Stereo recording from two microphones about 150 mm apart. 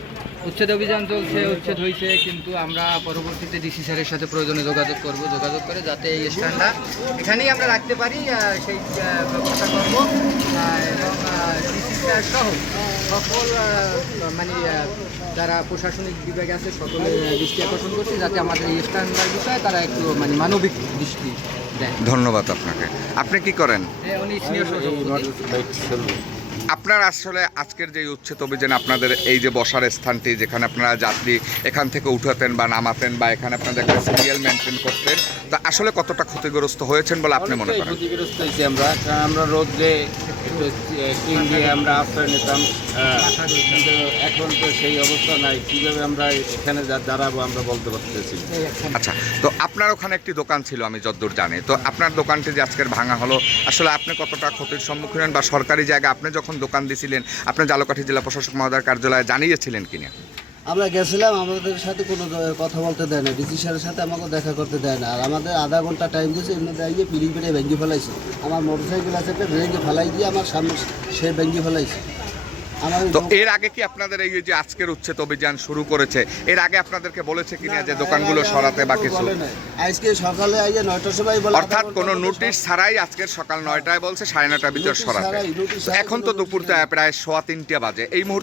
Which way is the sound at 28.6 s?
10° right (ahead or behind).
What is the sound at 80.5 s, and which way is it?
Speech, 65° right (ahead or behind).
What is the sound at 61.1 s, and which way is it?
Speech, 5° right (ahead or behind).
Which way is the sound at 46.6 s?
30° right (ahead or behind).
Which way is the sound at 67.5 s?
5° right (ahead or behind).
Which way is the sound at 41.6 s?
35° right (ahead or behind).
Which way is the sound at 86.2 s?
20° right (ahead or behind).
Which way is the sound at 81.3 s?
15° right (ahead or behind).